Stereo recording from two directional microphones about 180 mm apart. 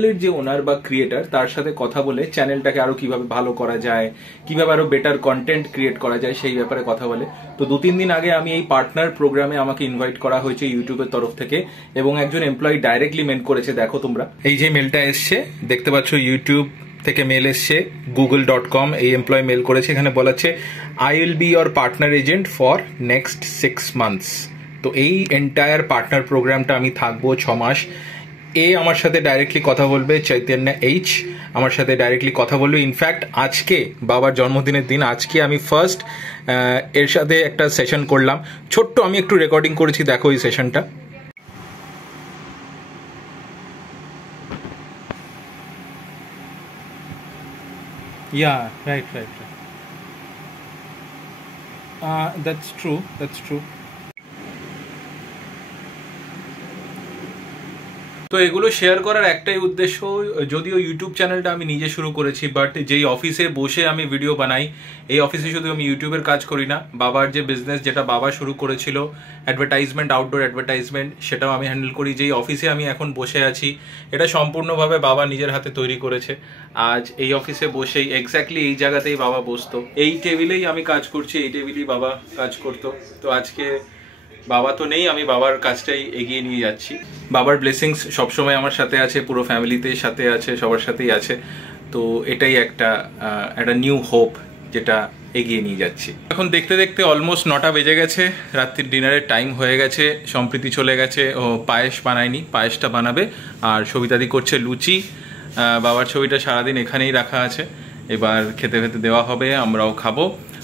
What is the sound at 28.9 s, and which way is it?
Speech, 20° left (ahead or behind).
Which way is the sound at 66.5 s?
10° left (ahead or behind).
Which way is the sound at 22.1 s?
15° left (ahead or behind).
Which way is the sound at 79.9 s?
5° right (ahead or behind).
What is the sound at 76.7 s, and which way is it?
Speech, 15° left (ahead or behind).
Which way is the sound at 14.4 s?
20° left (ahead or behind).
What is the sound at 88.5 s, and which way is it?
Speech, 5° left (ahead or behind).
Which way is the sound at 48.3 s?
5° left (ahead or behind).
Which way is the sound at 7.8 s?
5° left (ahead or behind).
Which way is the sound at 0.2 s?
10° left (ahead or behind).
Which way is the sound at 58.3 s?
5° left (ahead or behind).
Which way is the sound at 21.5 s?
10° left (ahead or behind).